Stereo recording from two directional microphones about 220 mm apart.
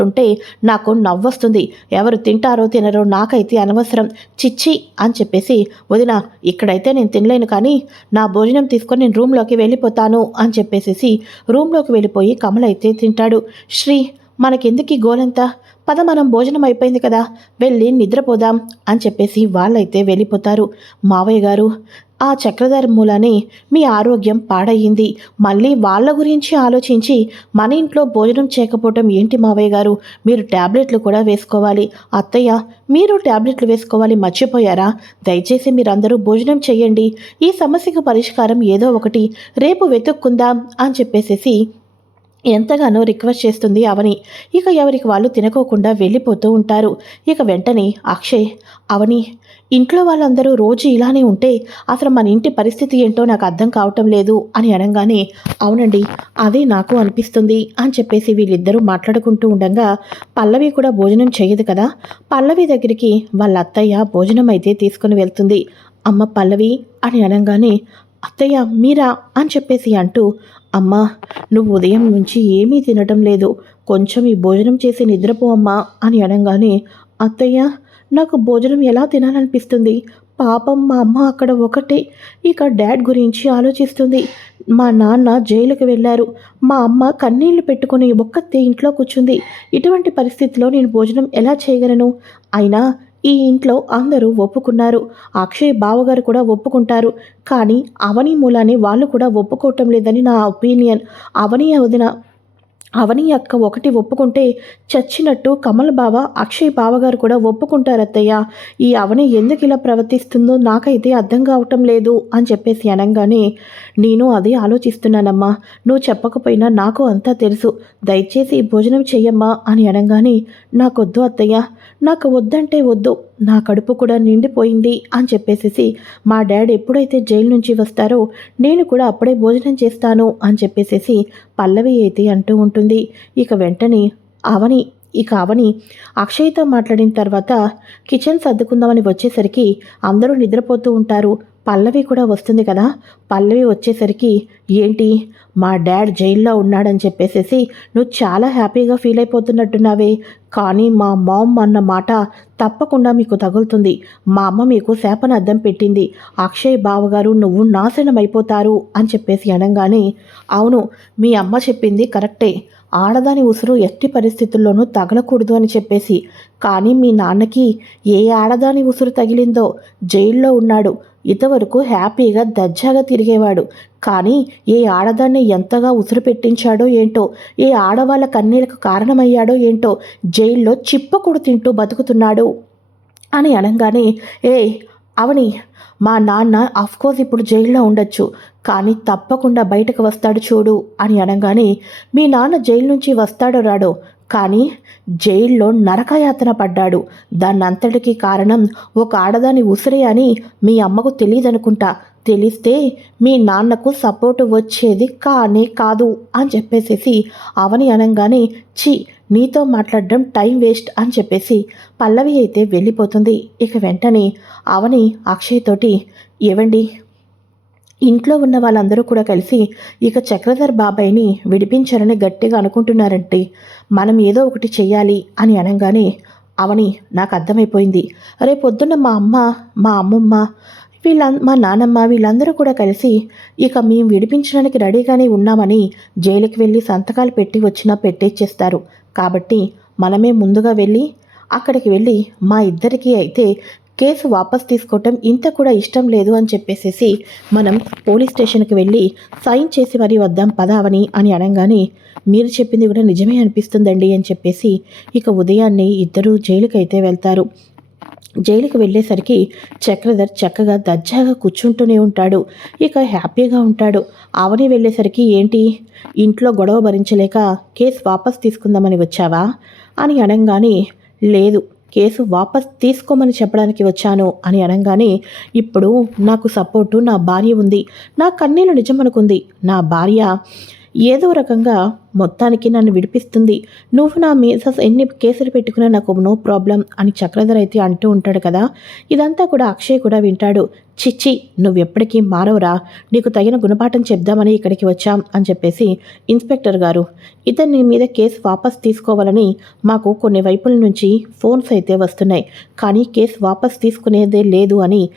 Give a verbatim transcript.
ఉంటే నాకు నవ్వొస్తుంది. ఎవరు తింటారో తినరో నాకైతే అనవసరం, చిచ్చి అని చెప్పేసి, వదిన ఇక్కడైతే నేను తినలేను కానీ నా భోజనం తీసుకొని నేను రూమ్లోకి వెళ్ళిపోతాను అని చెప్పేసి రూమ్లోకి వెళ్ళిపోయి కమల్ అయితే తింటాడు. శ్రీ మనకెందుకు ఈ గోలంతా, పద మనం భోజనం అయిపోయింది కదా వెళ్ళి నిద్రపోదాం అని చెప్పేసి వాళ్ళైతే వెళ్ళిపోతారు. మావయ్య గారు ఆ చక్రధర మూలానే మీ ఆరోగ్యం పాడయ్యింది, మళ్ళీ వాళ్ళ గురించి ఆలోచించి మన ఇంట్లో భోజనం చేయకపోవటం ఏంటి మావయ్య గారు, మీరు ట్యాబ్లెట్లు కూడా వేసుకోవాలి. అత్తయ్య మీరు ట్యాబ్లెట్లు వేసుకోవాలి మర్చిపోయారా, దయచేసి మీరందరూ భోజనం చేయండి, ఈ సమస్యకు పరిష్కారం ఏదో ఒకటి రేపు వెతుక్కుందాం అని చెప్పేసి ఎంతగానో రిక్వెస్ట్ చేస్తుంది అవని. ఇక ఎవరికి వాళ్ళు తినకోకుండా వెళ్ళిపోతూ ఉంటారు. ఇక వెంటనే అక్షయ్, అవని ఇంట్లో వాళ్ళందరూ రోజు ఇలానే ఉంటే అసలు మన ఇంటి పరిస్థితి ఏంటో నాకు అర్థం కావటం లేదు అని అనగానే, అవునండి అదే నాకు అనిపిస్తుంది అని చెప్పేసి వీళ్ళిద్దరూ మాట్లాడుకుంటూ ఉండగా పల్లవి కూడా భోజనం చేయదు కదా. పల్లవి దగ్గరికి వాళ్ళ అత్తయ్య భోజనం అయితే తీసుకుని వెళ్తుంది. అమ్మ పల్లవి అని అనగానే, అత్తయ్య మీరా అని చెప్పేసి అంటూ, అమ్మా నువ్వు ఉదయం నుంచి ఏమీ తినటం లేదు, కొంచెం ఈ భోజనం చేసి నిద్రపో అమ్మా అని అనగానే, అత్తయ్య నాకు భోజనం ఎలా తినాలనిపిస్తుంది, పాపం మా అమ్మ అక్కడ ఒకటే ఇక డాడ్ గురించి ఆలోచిస్తుంది, మా నాన్న జైలుకి వెళ్ళారు, మా అమ్మ కన్నీళ్లు పెట్టుకుని ఒక్కతే ఇంట్లో కూర్చుంది, ఇటువంటి పరిస్థితిలో నేను భోజనం ఎలా చేయగలను, అయినా ఈ ఇంట్లో అందరూ ఒప్పుకున్నారు, అక్షయ్ బావగారు కూడా ఒప్పుకుంటారు, కానీ అవని మూలానే వాళ్ళు కూడా ఒప్పుకోవటం లేదని నా ఒపీనియన్. అవని వదిన అవని అక్క ఒకటి ఒప్పుకుంటే చచ్చినట్టు కమల్ బావ అక్షయ్ బావగారు కూడా ఒప్పుకుంటారు అత్తయ్య, ఈ అవని ఎందుకు ఇలా ప్రవర్తిస్తుందో నాకైతే అర్థం కావటం లేదు అని చెప్పేసి అనగానే, నేను అదే ఆలోచిస్తున్నానమ్మా, నువ్వు చెప్పకపోయినా నాకు అంతా తెలుసు, దయచేసి భోజనం చెయ్యమ్మా అని అనగానే, నాకొద్దు అత్తయ్య, నాకు వద్దంటే వద్దు, నా కడుపు కూడా నిండిపోయింది అని చెప్పేసి, మా డాడీ ఎప్పుడైతే జైలు నుంచి వస్తారో నేను కూడా అప్పుడే భోజనం చేస్తాను అని చెప్పేసి పల్లవి అయితే అంటూ ఉంటుంది. ఇక వెంటనే అవని ఇక అవని అక్షయ్తో మాట్లాడిన తర్వాత కిచెన్ సర్దుకుందామని వచ్చేసరికి అందరూ నిద్రపోతూ ఉంటారు. పల్లవి కూడా వస్తుంది కదా. పల్లవి వచ్చేసరికి, ఏంటి మా డాడ్ జైల్లో ఉన్నాడని చెప్పేసి నువ్వు చాలా హ్యాపీగా ఫీల్ అయిపోతున్నట్టున్నావే, కానీ మా మామ్ అన్న మాట తప్పకుండా మీకు తగులుతుంది, మా అమ్మ మీకు శాపనార్థం పెట్టింది, అక్షయ్ బావగారు నువ్వు నాశనం అయిపోతారు అని చెప్పేసి అనగానే, అవును, మీ అమ్మ చెప్పింది కరెక్టే. ఆడదాని ఉసురు ఎట్టి పరిస్థితుల్లోనూ తగలకూడదు అని చెప్పేసి. కానీ మీ నాన్నకి ఏ ఆడదాని ఉసురు తగిలిందో జైల్లో ఉన్నాడు. ఇంతవరకు హ్యాపీగా దర్జాగా తిరిగేవాడు. కానీ ఏ ఆడదాన్ని ఎంతగా ఉసురు పెట్టించాడో ఏంటో, ఏ ఆడవాళ్ళ కన్నీళ్లకు కారణమయ్యాడో ఏంటో జైల్లో చిప్పకూడు తింటూ బతుకుతున్నాడు అని అనగానే, ఏ అవని, మా నాన్న అఫ్కోర్స్ ఇప్పుడు జైల్లో ఉండొచ్చు, కానీ తప్పకుండా బయటకు వస్తాడు చూడు అని అనగానే, మీ నాన్న జైలు నుంచి వస్తాడో రాడో, కానీ జైల్లో నరకయాతన పడ్డాడు. దాన్నంతటికీ కారణం ఒక ఆడదాని ఉసిరే అని మీ అమ్మకు తెలియదనుకుంటా. తెలిస్తే మీ నాన్నకు సపోర్టు వచ్చేది కానే కాదు అని చెప్పేసేసి అవని అనగానే, ఛీ, నీతో మాట్లాడడం టైం వేస్ట్ అని చెప్పేసి పల్లవి అయితే వెళ్ళిపోతుంది. ఇక వెంటనే అవని అక్షయ్ తోటి, ఏవండి, ఇంట్లో ఉన్న వాళ్ళందరూ కూడా కలిసి ఇక చక్రధర్ బాబాయ్ని విడిపించారని గట్టిగా అనుకుంటున్నారంటే మనం ఏదో ఒకటి చెయ్యాలి అని అనగానే, అవని, నాకు అర్థమైపోయింది. రేపొద్దున్న మా అమ్మ, మా అమ్మమ్మ, వీళ్ళ మా నానమ్మ వీళ్ళందరూ కూడా కలిసి ఇక మేము విడిపించడానికి రెడీగానే ఉన్నామని జైలుకి వెళ్ళి సంతకాలు పెట్టి వచ్చినా పెట్టేచ్చేస్తారు. కాబట్టి మనమే ముందుగా వెళ్ళి అక్కడికి వెళ్ళి మా ఇద్దరికీ అయితే కేసు వాపస్ తీసుకోవటం ఇంత కూడా ఇష్టం లేదు అని చెప్పేసేసి మనం పోలీస్ స్టేషన్కి వెళ్ళి సైన్ చేసి మరీ వద్దాం పదావని అని అనగానే, మీరు చెప్పింది కూడా నిజమే అనిపిస్తుందండి అని చెప్పేసి ఇక ఉదయాన్నే ఇద్దరూ జైలుకి అయితే వెళ్తారు. జైలుకి వెళ్ళేసరికి చక్రధర్ చక్కగా దర్జాగా కూర్చుంటూనే ఉంటాడు. ఇక హ్యాపీగా ఉంటాడు. అవని వెళ్ళేసరికి, ఏంటి ఇంట్లో గొడవ భరించలేక కేసు వాపస్ తీసుకుందామని వచ్చావా అని అనగానే, లేదు, కేసు వాపస్ తీసుకోమని చెప్పడానికి వచ్చాను అని అనగానే, ఇప్పుడు నాకు సపోర్టు నా భార్య ఉంది. నా కన్నీళ్ళు నిజమనుకుంది. నా భార్య ఏదో రకంగా మొత్తానికి నన్ను విడిపిస్తుంది. నువ్వు నా మీద ఎన్ని కేసులు పెట్టుకున్నా నాకు నో ప్రాబ్లం అని చక్రధర్ అయితే అంటూ ఉంటాడు కదా. ఇదంతా కూడా అక్షయ్ కూడా వింటాడు. చిచ్చి, నువ్వెప్పటికీ మారవరా, నీకు తగిన గుణపాఠం చెప్దామని ఇక్కడికి వచ్చాం అని చెప్పేసి, ఇన్స్పెక్టర్ గారు, ఇతని మీద కేసు వాపస్ తీసుకోవాలని మాకు కొన్ని వైపుల నుంచి ఫోన్స్ అయితే వస్తున్నాయి, కానీ కేసు వాపస్ తీసుకునేదే లేదు అని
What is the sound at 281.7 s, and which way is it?
Speech, 10° right (ahead or behind).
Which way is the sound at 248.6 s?
25° right (ahead or behind).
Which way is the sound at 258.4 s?
15° right (ahead or behind).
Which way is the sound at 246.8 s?
5° right (ahead or behind).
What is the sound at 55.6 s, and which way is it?
Speech, 15° right (ahead or behind).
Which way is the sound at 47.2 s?
Centre (ahead or behind).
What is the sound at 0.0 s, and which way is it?
Speech, centre (ahead or behind).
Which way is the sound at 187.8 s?
15° left (ahead or behind).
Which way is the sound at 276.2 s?
10° right (ahead or behind).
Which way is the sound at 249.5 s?
15° right (ahead or behind).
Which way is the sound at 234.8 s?
15° left (ahead or behind).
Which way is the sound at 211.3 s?
15° left (ahead or behind).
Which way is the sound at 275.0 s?
5° right (ahead or behind).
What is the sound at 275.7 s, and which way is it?
Speech, 25° right (ahead or behind).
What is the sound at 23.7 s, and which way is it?
A woman's voice, centre (ahead or behind).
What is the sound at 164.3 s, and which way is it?
Speech, 15° left (ahead or behind).